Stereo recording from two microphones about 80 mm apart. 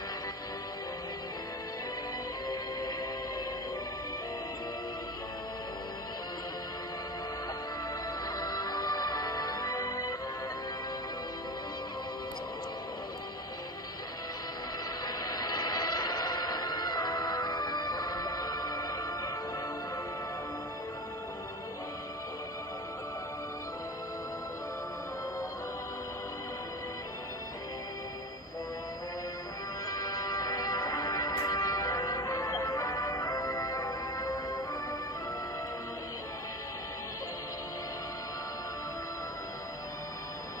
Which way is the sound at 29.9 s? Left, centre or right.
Left.